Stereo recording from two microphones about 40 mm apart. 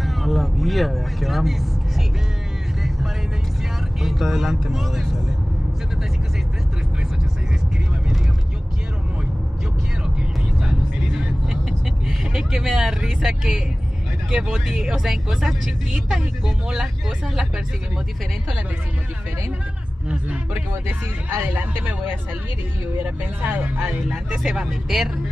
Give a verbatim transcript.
A la vía, vea que vamos. Sí. Para iniciar. Punto adelante, me voy a salir. setenta y cinco sesenta y tres treinta y tres ochenta y seis. Escríbame, dígame, yo quiero Moy. Yo quiero que ahí está. Es que me da risa que, que vos, o sea, en cosas chiquitas y cómo las cosas las percibimos diferentes o las decimos diferentes. Porque vos decís, adelante me voy a salir, y yo hubiera pensado, adelante se va a meter.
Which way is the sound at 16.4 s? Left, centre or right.
Centre.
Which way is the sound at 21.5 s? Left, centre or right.
Right.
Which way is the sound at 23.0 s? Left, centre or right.
Right.